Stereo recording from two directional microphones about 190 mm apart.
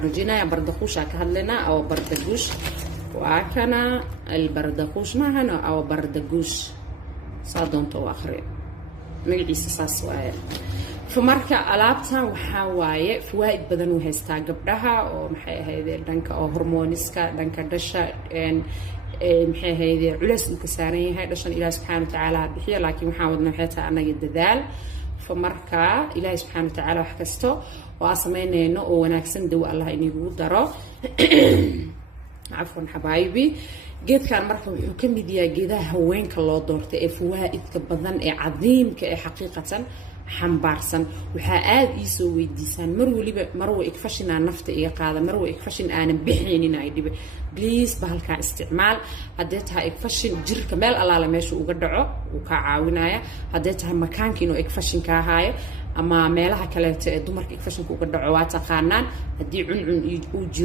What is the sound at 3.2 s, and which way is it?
A woman's voice, 45° right (ahead or behind).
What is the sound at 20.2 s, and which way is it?
A woman's voice, 45° right (ahead or behind).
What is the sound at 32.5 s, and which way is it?
A woman's voice, 50° right (ahead or behind).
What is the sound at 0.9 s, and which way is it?
A woman's voice, 50° right (ahead or behind).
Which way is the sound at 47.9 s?
45° right (ahead or behind).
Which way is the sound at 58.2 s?
45° right (ahead or behind).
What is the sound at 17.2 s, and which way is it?
A woman's voice, 45° right (ahead or behind).